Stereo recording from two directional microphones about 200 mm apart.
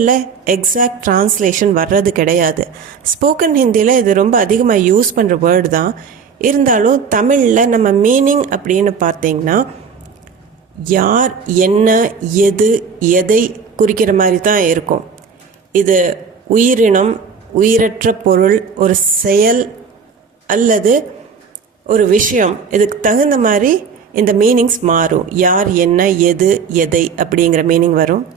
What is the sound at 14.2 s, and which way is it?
A woman's voice, 45° right (ahead or behind).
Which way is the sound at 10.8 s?
45° right (ahead or behind).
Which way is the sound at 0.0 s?
40° right (ahead or behind).